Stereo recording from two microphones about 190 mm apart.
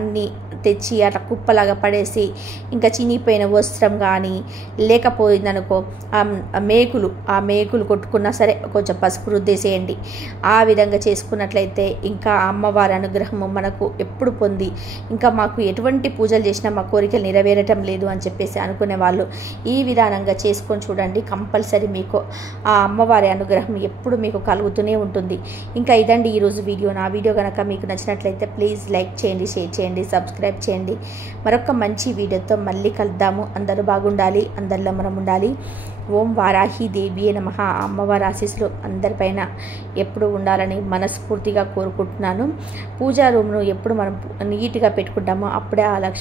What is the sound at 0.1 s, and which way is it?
A woman's voice, 15° right (ahead or behind).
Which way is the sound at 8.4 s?
15° right (ahead or behind).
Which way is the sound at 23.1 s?
10° right (ahead or behind).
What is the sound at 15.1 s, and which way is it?
A woman's voice, 15° right (ahead or behind).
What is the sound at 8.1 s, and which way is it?
A woman's voice, 5° left (ahead or behind).